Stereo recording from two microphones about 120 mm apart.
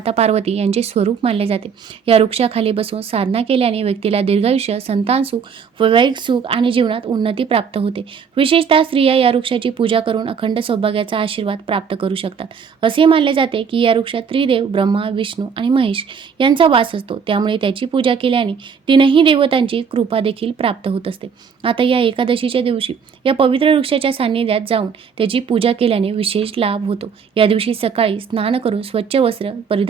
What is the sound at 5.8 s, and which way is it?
A woman's voice, 45° right (ahead or behind).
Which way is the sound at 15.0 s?
45° right (ahead or behind).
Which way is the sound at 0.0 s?
60° right (ahead or behind).